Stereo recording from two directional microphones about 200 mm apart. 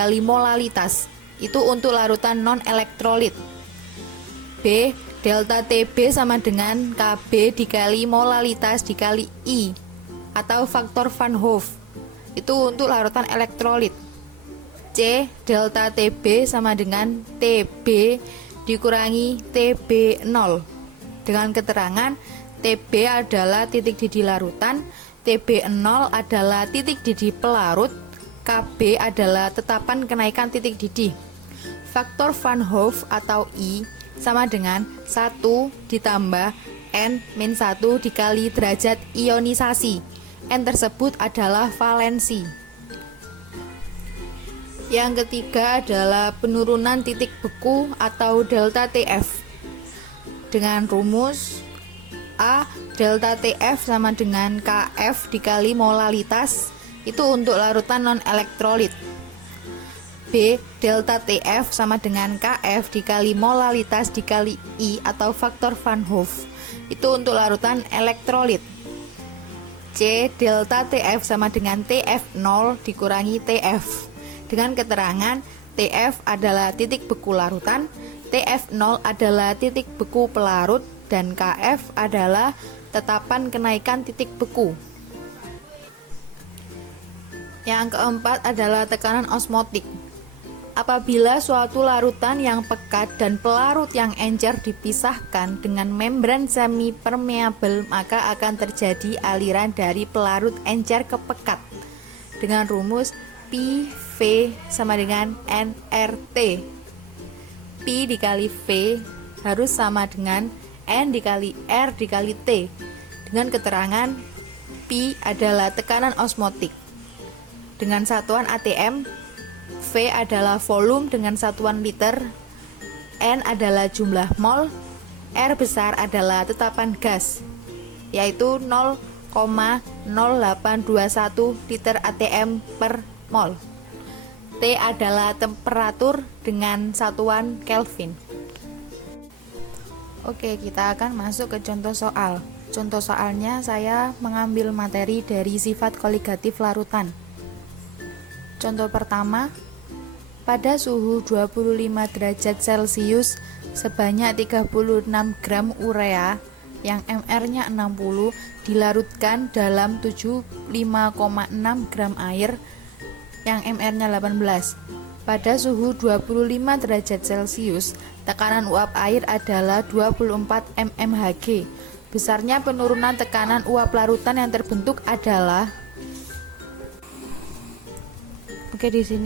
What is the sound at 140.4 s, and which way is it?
A woman's voice, 40° right (ahead or behind).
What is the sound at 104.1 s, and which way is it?
A woman's voice, 35° right (ahead or behind).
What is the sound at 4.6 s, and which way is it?
A woman's voice, 45° right (ahead or behind).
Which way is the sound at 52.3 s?
45° right (ahead or behind).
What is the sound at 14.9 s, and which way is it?
A woman's voice, 45° right (ahead or behind).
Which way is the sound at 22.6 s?
45° right (ahead or behind).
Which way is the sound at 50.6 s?
40° right (ahead or behind).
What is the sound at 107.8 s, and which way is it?
A woman's voice, 35° right (ahead or behind).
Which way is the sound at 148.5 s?
45° right (ahead or behind).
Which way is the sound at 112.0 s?
35° right (ahead or behind).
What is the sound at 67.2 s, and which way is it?
A woman's voice, 40° right (ahead or behind).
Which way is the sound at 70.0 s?
45° right (ahead or behind).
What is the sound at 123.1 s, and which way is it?
Speech, 40° right (ahead or behind).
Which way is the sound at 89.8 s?
35° right (ahead or behind).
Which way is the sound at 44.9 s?
40° right (ahead or behind).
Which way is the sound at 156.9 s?
45° right (ahead or behind).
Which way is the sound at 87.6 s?
35° right (ahead or behind).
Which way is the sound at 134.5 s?
25° right (ahead or behind).